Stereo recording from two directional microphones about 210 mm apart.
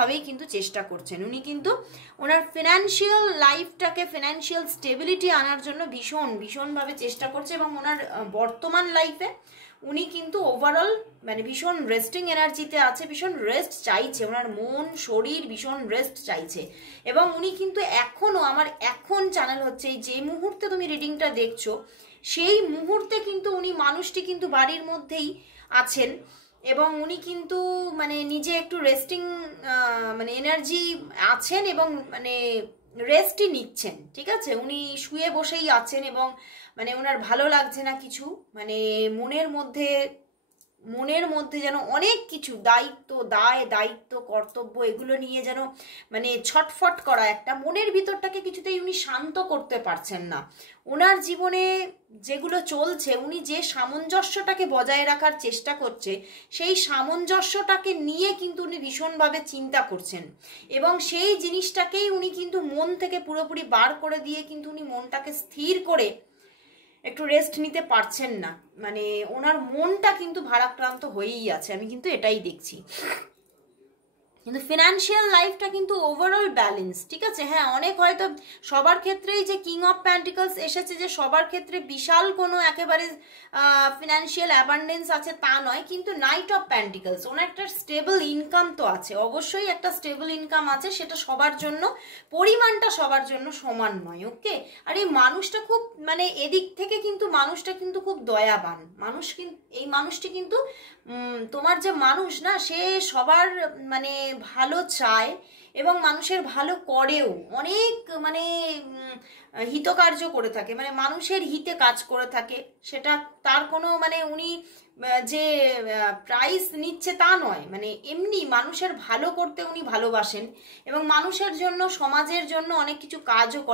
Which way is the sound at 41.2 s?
45° right (ahead or behind).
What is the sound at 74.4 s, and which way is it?
A woman's voice, 50° right (ahead or behind).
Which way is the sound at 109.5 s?
45° right (ahead or behind).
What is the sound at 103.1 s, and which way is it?
A woman's voice, 45° right (ahead or behind).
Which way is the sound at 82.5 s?
50° right (ahead or behind).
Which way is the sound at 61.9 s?
45° right (ahead or behind).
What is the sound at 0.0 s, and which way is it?
A woman's voice, 40° right (ahead or behind).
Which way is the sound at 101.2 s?
50° right (ahead or behind).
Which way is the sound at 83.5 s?
50° right (ahead or behind).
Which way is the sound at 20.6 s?
50° right (ahead or behind).